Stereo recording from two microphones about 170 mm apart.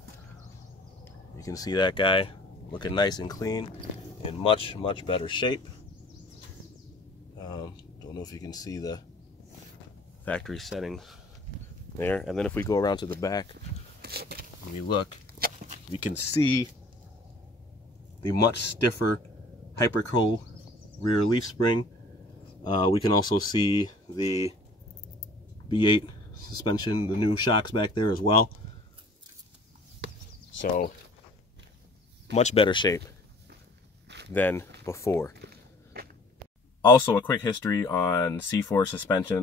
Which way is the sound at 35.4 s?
70° right (ahead or behind).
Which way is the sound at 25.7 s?
30° left (ahead or behind).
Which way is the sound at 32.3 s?
40° left (ahead or behind).